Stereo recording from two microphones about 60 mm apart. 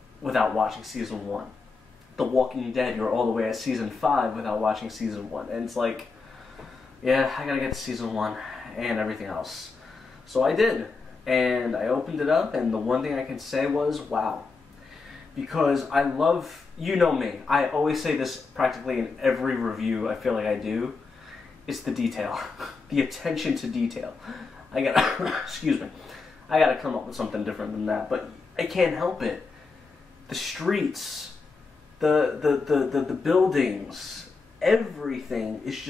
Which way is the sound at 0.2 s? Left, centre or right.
Centre.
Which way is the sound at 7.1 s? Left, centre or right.
Centre.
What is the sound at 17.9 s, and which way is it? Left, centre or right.
Speech, centre.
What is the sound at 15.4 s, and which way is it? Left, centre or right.
Speech, centre.